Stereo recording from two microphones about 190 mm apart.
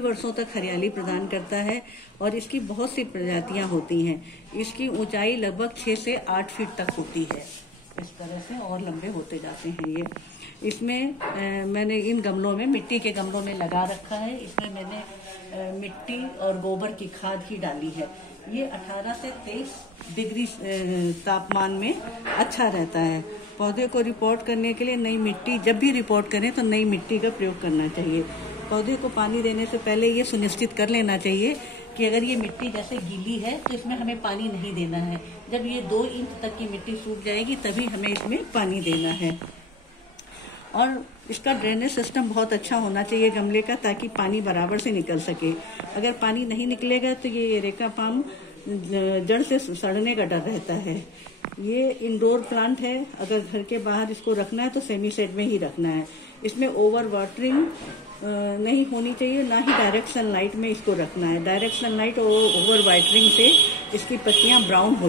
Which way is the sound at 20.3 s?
55° left (ahead or behind).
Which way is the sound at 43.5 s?
60° left (ahead or behind).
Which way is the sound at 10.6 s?
65° left (ahead or behind).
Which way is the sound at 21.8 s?
55° left (ahead or behind).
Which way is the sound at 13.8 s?
50° left (ahead or behind).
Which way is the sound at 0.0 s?
60° left (ahead or behind).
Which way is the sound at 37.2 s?
65° left (ahead or behind).